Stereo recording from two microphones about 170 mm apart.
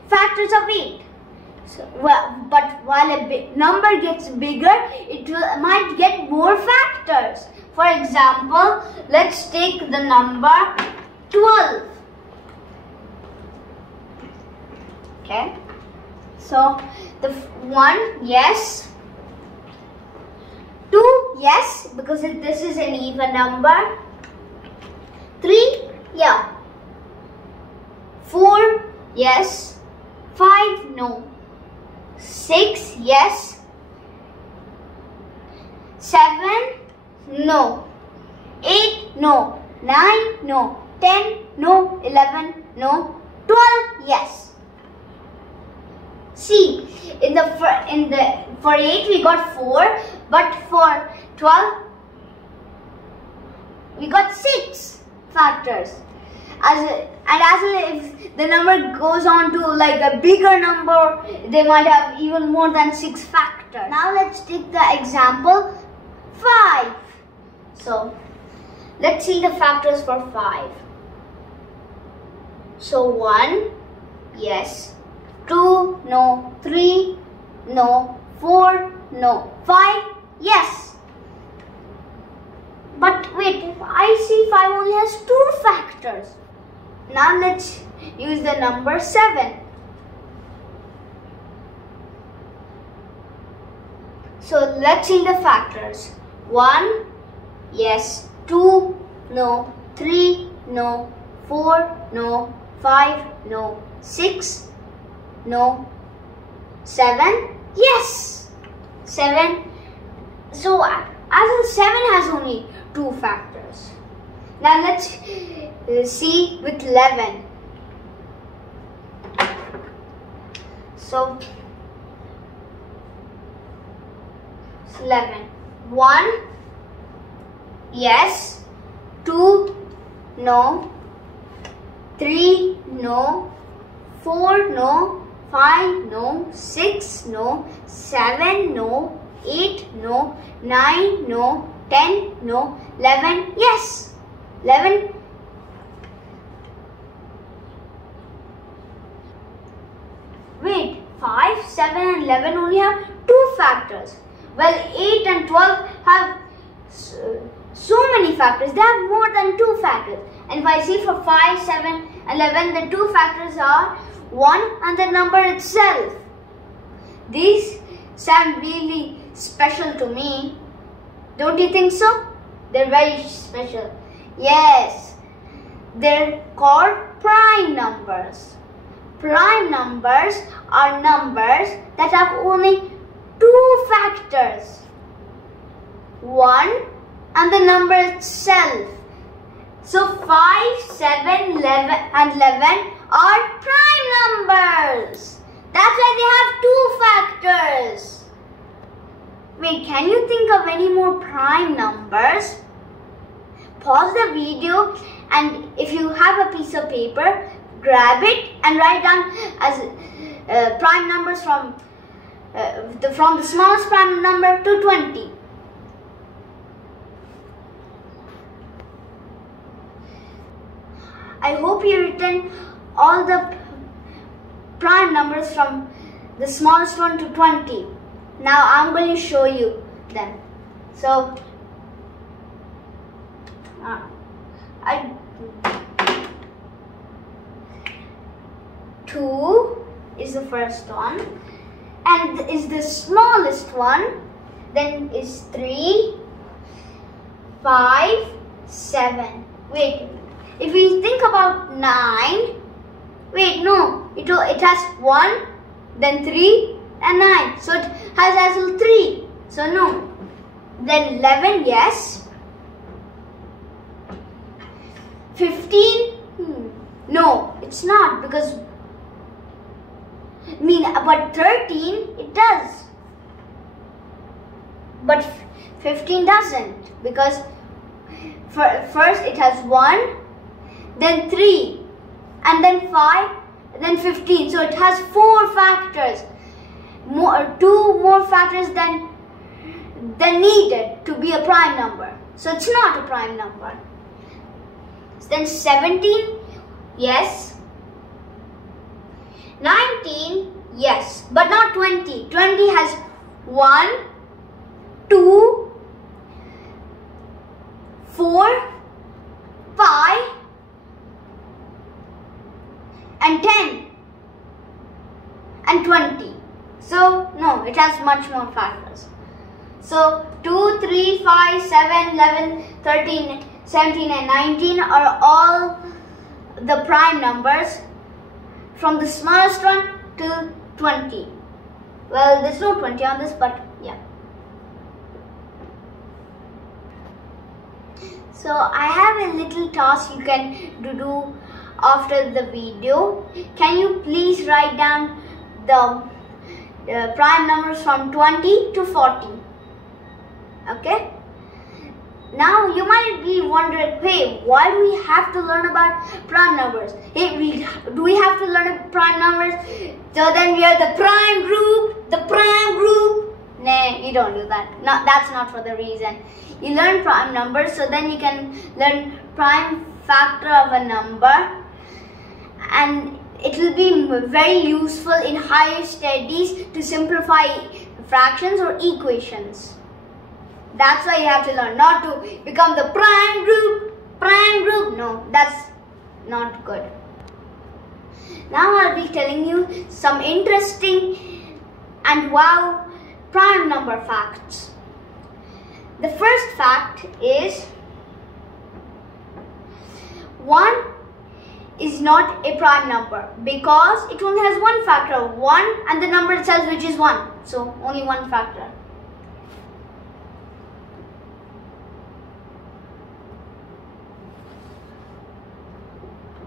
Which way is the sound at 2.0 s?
10° right (ahead or behind).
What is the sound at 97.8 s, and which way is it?
A woman's voice, centre (ahead or behind).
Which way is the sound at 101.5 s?
15° right (ahead or behind).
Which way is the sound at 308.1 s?
15° right (ahead or behind).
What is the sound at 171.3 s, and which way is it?
A woman's voice, 15° right (ahead or behind).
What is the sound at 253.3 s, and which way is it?
A woman's voice, 10° right (ahead or behind).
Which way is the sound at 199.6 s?
15° right (ahead or behind).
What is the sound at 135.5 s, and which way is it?
A woman's voice, 15° right (ahead or behind).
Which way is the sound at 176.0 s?
15° right (ahead or behind).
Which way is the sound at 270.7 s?
15° right (ahead or behind).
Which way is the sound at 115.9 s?
20° right (ahead or behind).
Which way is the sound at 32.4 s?
5° right (ahead or behind).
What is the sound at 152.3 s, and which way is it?
A woman's voice, 5° right (ahead or behind).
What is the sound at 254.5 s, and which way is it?
A woman's voice, 15° right (ahead or behind).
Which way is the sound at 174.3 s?
15° right (ahead or behind).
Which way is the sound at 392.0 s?
10° right (ahead or behind).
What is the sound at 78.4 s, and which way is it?
A woman's voice, 15° right (ahead or behind).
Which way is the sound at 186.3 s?
15° right (ahead or behind).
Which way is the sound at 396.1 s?
10° right (ahead or behind).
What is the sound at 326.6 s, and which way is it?
A woman's voice, 10° right (ahead or behind).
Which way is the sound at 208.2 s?
15° right (ahead or behind).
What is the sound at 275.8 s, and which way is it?
A woman's voice, 15° right (ahead or behind).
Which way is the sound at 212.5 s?
15° right (ahead or behind).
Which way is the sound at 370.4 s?
10° right (ahead or behind).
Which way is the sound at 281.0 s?
15° right (ahead or behind).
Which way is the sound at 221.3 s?
15° right (ahead or behind).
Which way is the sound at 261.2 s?
15° right (ahead or behind).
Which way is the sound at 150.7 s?
5° right (ahead or behind).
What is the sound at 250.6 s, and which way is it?
A woman's voice, 15° right (ahead or behind).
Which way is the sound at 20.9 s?
10° right (ahead or behind).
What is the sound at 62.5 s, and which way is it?
A child's voice, 15° right (ahead or behind).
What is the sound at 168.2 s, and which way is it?
A woman's voice, 15° right (ahead or behind).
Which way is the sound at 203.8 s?
15° right (ahead or behind).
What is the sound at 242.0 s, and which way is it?
A woman's voice, 15° right (ahead or behind).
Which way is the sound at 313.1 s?
15° right (ahead or behind).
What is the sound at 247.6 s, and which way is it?
A woman's voice, centre (ahead or behind).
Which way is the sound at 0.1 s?
15° right (ahead or behind).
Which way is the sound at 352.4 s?
10° right (ahead or behind).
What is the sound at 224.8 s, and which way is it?
A woman's voice, 15° right (ahead or behind).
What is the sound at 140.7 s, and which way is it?
A woman's voice, 15° right (ahead or behind).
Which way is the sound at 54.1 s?
15° right (ahead or behind).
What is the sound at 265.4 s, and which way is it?
A woman's voice, 20° right (ahead or behind).